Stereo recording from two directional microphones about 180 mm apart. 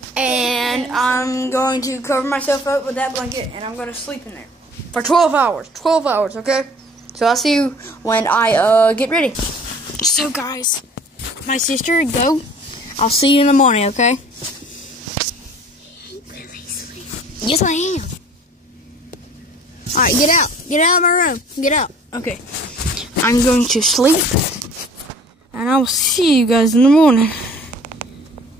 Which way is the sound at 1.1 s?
15° left (ahead or behind).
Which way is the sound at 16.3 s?
55° left (ahead or behind).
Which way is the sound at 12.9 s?
35° left (ahead or behind).